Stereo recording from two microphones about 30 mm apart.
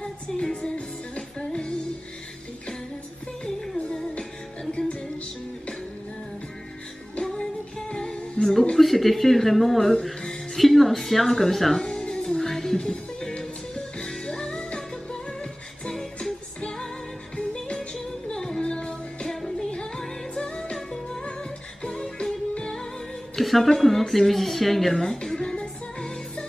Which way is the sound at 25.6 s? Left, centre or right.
Left.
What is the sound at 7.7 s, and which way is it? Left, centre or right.
Music, left.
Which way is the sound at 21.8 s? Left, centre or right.
Left.